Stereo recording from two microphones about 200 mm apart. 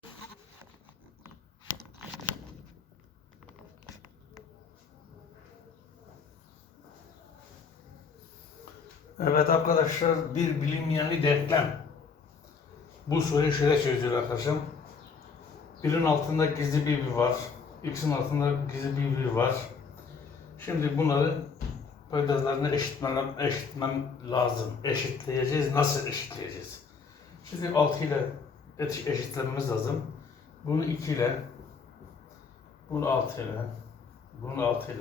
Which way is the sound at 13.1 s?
20° left (ahead or behind).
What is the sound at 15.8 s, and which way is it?
Speech, 15° left (ahead or behind).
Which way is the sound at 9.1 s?
50° left (ahead or behind).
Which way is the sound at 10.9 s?
15° left (ahead or behind).